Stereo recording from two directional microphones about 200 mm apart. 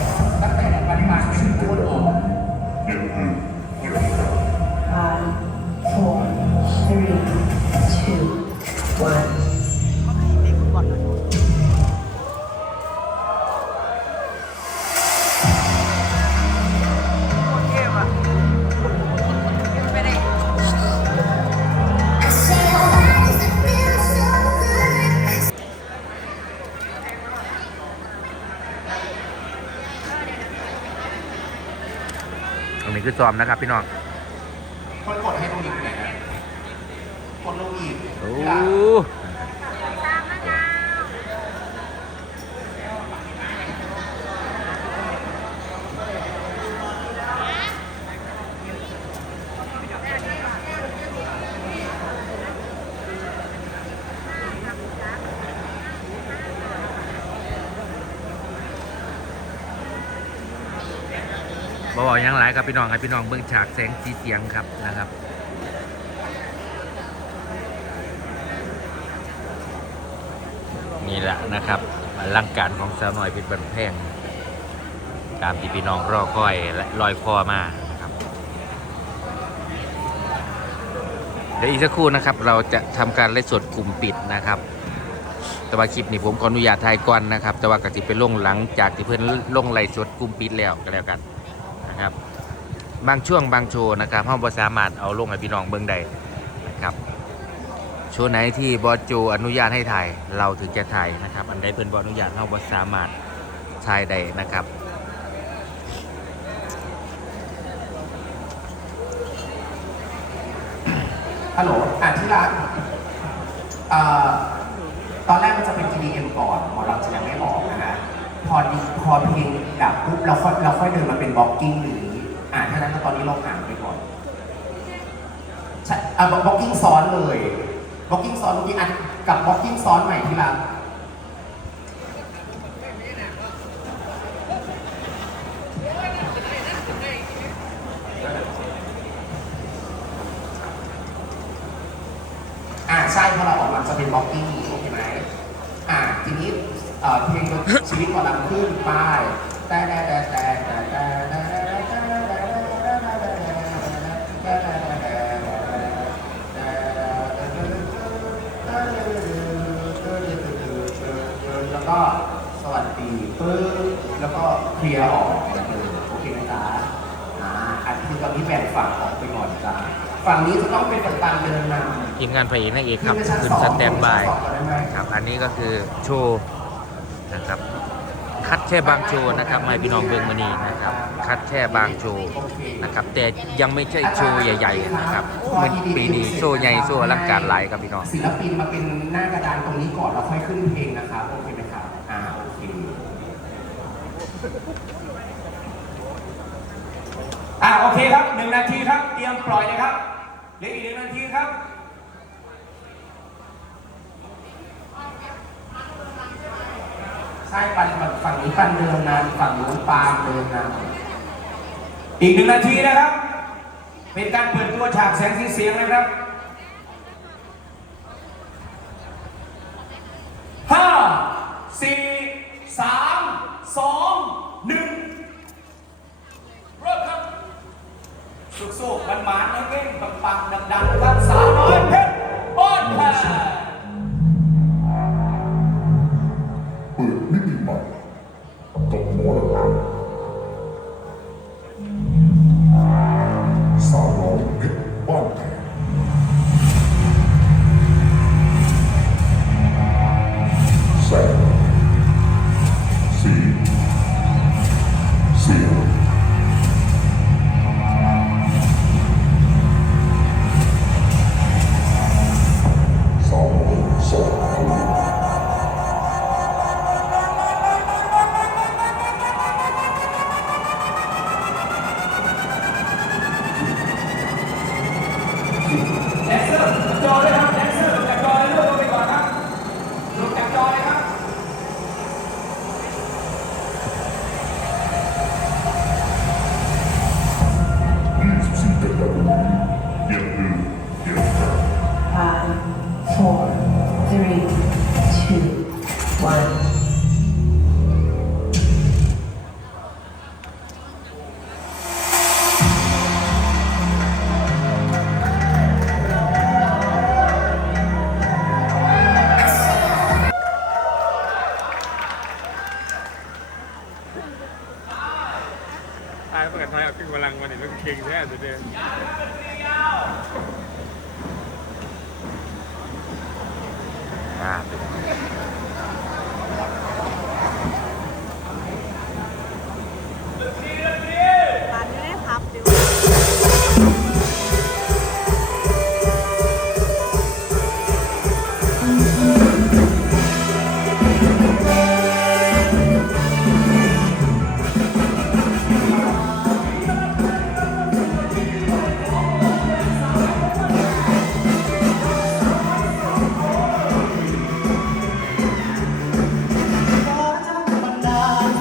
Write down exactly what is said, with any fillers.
ตั้งแต่ปฏิบัติเป็นตัวออกfive four three two oneตรงนี้คือซ้อมนะครับพี่น้องคนกดให้ลงอีกไหนนะกดลงอีกโอ้บอกยังหลายครับพี่น้องให้พี่น้องเบิ่งฉากแสงสีเสียงครับนะครับนี่แหละนะครับอลังการของสาวน้อยเพชรบ้านแพงตามที่พี่น้องรอคอยและลอยคอมานะครับเดี๋ยวอีกสักครู่นะครับเราจะทำการไลฟ์สดกลุ่มปิดนะครับแต่ว่าคลิปนี้ผมขออนุญาตถ่ายก่อนนะครับแต่ว่ากติไปลงหลังจากที่เพื่อนลงไลฟ์สดกลุ่มปิดแล้วก็แล้วกันนะครับบางช่วงบางโชว์นะครับห้องบอสามารถเอาลงให้พี่น้องเบิ่งได้นะครับโชว์ไหนที่บอสโจอนุญาตให้ถ่ายเราถึงจะถ่ายนะครับอันใดเพื่อนบอสอนุญาตห้องบอสามารถถ่ายได้นะครับฮัลโหลอ่านที่ร้านตอนแรกมันจะเป็น ที ดี เอ็ม ก่อนพอเราจะยังไม่ออกนะฮะพอพอเพลงดับปุ๊บเราค่อยเราค่อยเดินมาเป็นบล็อกกิ้งหรืออ่านเท่านั้นตอนนี้เราอ่านไปก่อนใช่อ่ะบล็อกกิ้งซ้อนเลยบล็อกกิ้งซ้อนเมื่อกี้อันกับบล็อกกิ้งซ้อนใหม่ที่ร้านอ่าใช่พอเราออกมาจะเป็นบล็อกกิ้งโอเคไหมอ่าทีนี้เพลงชีวิตก่อนลำขึ้นป้ายแต่แต่แต่แต่แต่แต่แล้วก็สวัสดีปึ๊บแล้วก็เคลียร์ออกโอเคไหมจ๊ะอ่าอันที่ตอนนี้แบ่งฝั่งออกไปก่อนจ้ะฝั่งนี้จะต้องเป็นฝั่งเดินนำทีมงานพระเอกนางเอกครับขึ้นสแตนด์บายครับอันนี้ก็คือโชว์นะครับคัดแค่บางโชว์นะครับให้พี่น้องเบิ่งมานี่นะครับคัดแค่บางโชว์นะครับแต่ยังไม่ใช่โชว์ใหญ่ๆนะครับมันปีนี้โชว์ใหญ่โชว์อลังการหลายครับพี่น้องศิลปินมาเป็นหน้ากระดานตรงนี้ก่อนแล้วค่อยขึ้นเพลงนะครับโอเคไหมครับอ่าโอเค อ่าโอเคครับหนึ่งนาทีครับเตรียมปล่อยเลยครับเหลืออีกหนึ่งนาทีครับใช่ปันฝั่งนี้ปันเดินนานฝั่งนู้นปาล์มเดินนานอีกหนึ่งนาทีนะครับเป็นการเปิดตัวฉากแสงสีเสียงนะครับห้าสี่สามสองหนึ่งเริ่มครับสู้ๆมันหมาเก่งๆปังๆดังๆครับสาวน้อยเพชรบ้านแพงเปิดมิติใหม่กับหมอระดับสาวน้อยเพชรบ้านแพงแสงสีเสียงสองสองแดนเซอร์จอเลยครับแดนเซอร์ลงจากจอเลยลงไปก่อนครับลงจากจอเลยครับยี่สิบสี่กันยายนยังคือยังคือ five four three two oneตายประกาศไทยเอาขึ้นพลังมาเนี่ยมันเก่งแท้สุดเลยอ่า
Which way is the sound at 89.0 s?
15° left (ahead or behind).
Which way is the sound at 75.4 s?
5° right (ahead or behind).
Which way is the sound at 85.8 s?
15° left (ahead or behind).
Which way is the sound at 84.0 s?
15° left (ahead or behind).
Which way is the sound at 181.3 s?
15° left (ahead or behind).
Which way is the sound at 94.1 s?
15° left (ahead or behind).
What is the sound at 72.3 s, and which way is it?
Speech, centre (ahead or behind).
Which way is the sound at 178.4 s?
15° left (ahead or behind).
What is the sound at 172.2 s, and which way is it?
A man's voice, 25° left (ahead or behind).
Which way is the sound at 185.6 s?
15° left (ahead or behind).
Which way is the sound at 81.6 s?
10° left (ahead or behind).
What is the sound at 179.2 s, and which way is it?
Speech, 30° left (ahead or behind).